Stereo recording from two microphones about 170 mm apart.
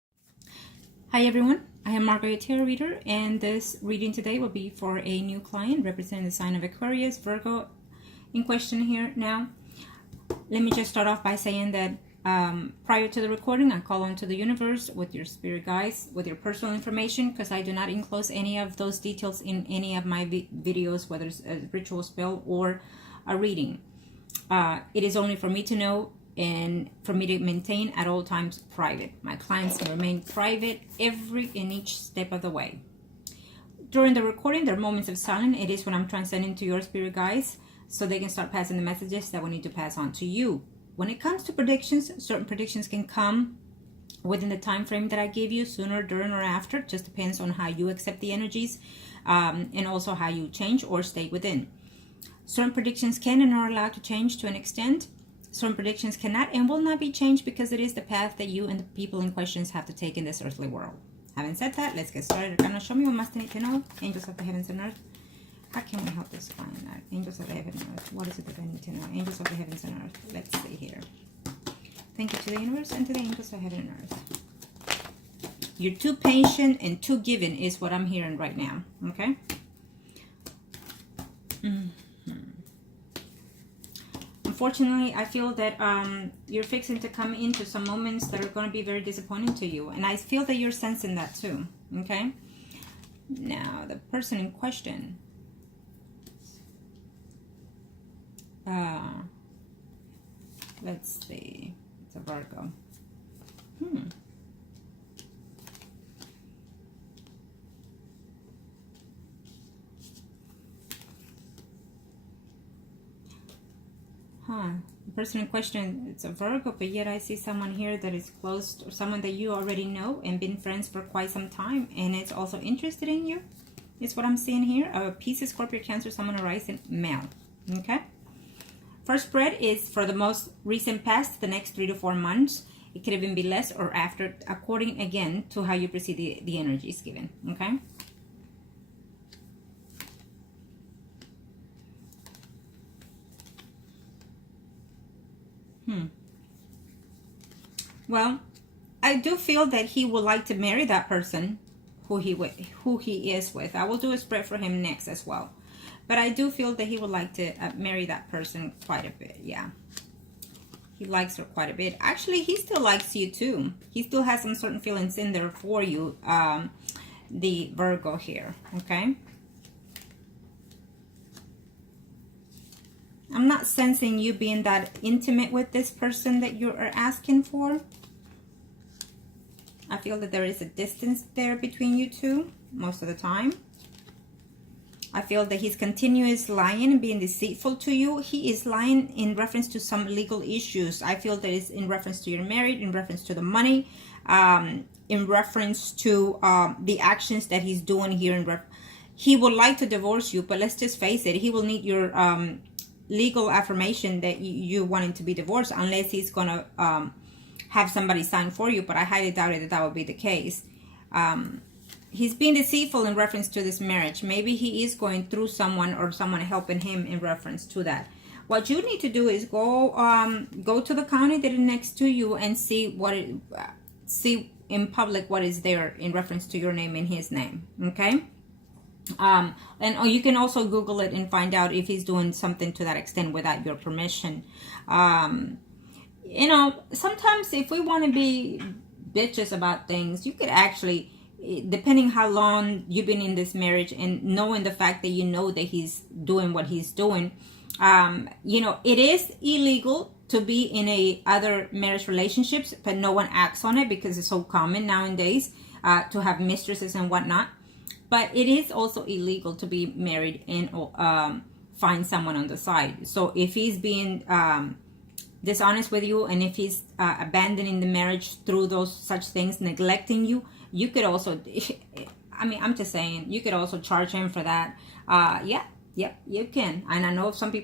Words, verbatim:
Hi everyone, I am Margaret, tarot reader, and this reading today will be for a new client representing the sign of Aquarius, Virgo in question here. Now, let me just start off by saying that um, prior to the recording, I call on to the universe with your spirit guides, with your personal information, because I do not enclose any of those details in any of my vi videos, whether it's a ritual spell or a reading. Uh, it is only for me to know and for me to maintain at all times private. My clients can remain private every and each step of the way. During the recording, there are moments of silence. It is when I'm transcending to your spirit guides so they can start passing the messages that we need to pass on to you. When it comes to predictions, certain predictions can come within the time frame that I give you, sooner, during, or after. It just depends on how you accept the energies um, and also how you change or stay within. Certain predictions can and are allowed to change to an extent. Certain predictions cannot and will not be changed because it is the path that you and the people in questions have to take in this earthly world. Having said that, let's get started. Arcana, show me what must need to know. Angels of the heavens and earth. How can we help this client out? Angels of the heavens and earth. What is it that I need to know? Angels of the heavens and earth. Let's see here. Thank you to the universe and to the angels of heaven and earth. You're too patient and too giving is what I'm hearing right now. Okay? Mm. Unfortunately, I feel that um, you're fixing to come into some moments that are going to be very disappointing to you. And I feel that you're sensing that too. Okay? Now, the person in question. Uh, let's see. It's a Virgo. Hmm. Huh. The person in question, it's a Virgo, but yet I see someone here that is close, or someone that you already know and been friends for quite some time, and it's also interested in you. It's what I'm seeing here. A Pisces, Scorpio, Cancer, someone arising male. Okay? First spread is for the most recent past, the next three to four months. It could even be less or after, according again to how you perceive the, the energies given. Okay? Hmm. Well, I do feel that he would like to marry that person who he who he is with. I will do a spread for him next as well. But I do feel that he would like to uh, marry that person quite a bit. Yeah. He likes her quite a bit. Actually, he still likes you too. He still has some certain feelings in there for you, um, the Virgo here. Okay? I'm not sensing you being that intimate with this person that you are asking for. I feel that there is a distance there between you two most of the time. I feel that he's continuous lying and being deceitful to you. He is lying in reference to some legal issues. I feel that it's in reference to your marriage, in reference to the money, um, in reference to um, the actions that he's doing here. In ref he would like to divorce you, but let's just face it. He will need your... Um, legal affirmation that you, you want him to be divorced, unless he's gonna um, have somebody sign for you, but I highly doubt it that that would be the case. Um, he's being deceitful in reference to this marriage. Maybe he is going through someone or someone helping him in reference to that. What you need to do is go um, go to the county that is next to you and see what it, uh, see in public what is there in reference to your name and his name. Okay. Um, and oh, you can also Google it and find out if he's doing something to that extent without your permission. Um, you know, sometimes if we want to be bitches about things, you could actually, depending how long you've been in this marriage and knowing the fact that you know that he's doing what he's doing, um, you know, it is illegal to be in a other marriage relationships, but no one acts on it because it's so common nowadays uh, to have mistresses and whatnot. But it is also illegal to be married and um, find someone on the side. So if he's being um, dishonest with you, and if he's uh, abandoning the marriage through those such things, neglecting you, you could also, I mean, I'm just saying, you could also charge him for that. Uh, yeah, yeah, you can. And I know some people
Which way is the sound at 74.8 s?
5° right (ahead or behind).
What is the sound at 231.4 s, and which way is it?
Speech, 35° right (ahead or behind).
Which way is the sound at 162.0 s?
40° right (ahead or behind).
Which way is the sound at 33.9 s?
30° right (ahead or behind).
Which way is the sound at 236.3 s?
30° right (ahead or behind).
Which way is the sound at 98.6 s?
40° right (ahead or behind).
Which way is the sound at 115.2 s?
40° right (ahead or behind).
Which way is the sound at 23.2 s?
30° right (ahead or behind).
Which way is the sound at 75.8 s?
40° right (ahead or behind).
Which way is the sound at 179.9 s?
30° right (ahead or behind).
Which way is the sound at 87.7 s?
30° right (ahead or behind).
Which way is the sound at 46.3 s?
35° right (ahead or behind).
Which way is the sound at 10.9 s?
35° right (ahead or behind).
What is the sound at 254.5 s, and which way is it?
A woman's voice, 30° right (ahead or behind).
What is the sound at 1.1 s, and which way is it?
A woman's voice, 40° right (ahead or behind).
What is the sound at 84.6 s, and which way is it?
Speech, 30° right (ahead or behind).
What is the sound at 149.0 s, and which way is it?
Speech, 35° right (ahead or behind).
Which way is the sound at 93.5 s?
40° right (ahead or behind).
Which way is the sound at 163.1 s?
35° right (ahead or behind).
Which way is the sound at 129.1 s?
35° right (ahead or behind).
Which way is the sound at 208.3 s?
35° right (ahead or behind).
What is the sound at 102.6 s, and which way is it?
Speech, 35° right (ahead or behind).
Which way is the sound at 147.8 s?
40° right (ahead or behind).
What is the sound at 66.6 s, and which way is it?
Speech, 40° right (ahead or behind).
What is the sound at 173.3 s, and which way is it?
Speech, 30° right (ahead or behind).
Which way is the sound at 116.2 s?
40° right (ahead or behind).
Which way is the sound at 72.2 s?
5° right (ahead or behind).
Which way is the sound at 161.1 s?
40° right (ahead or behind).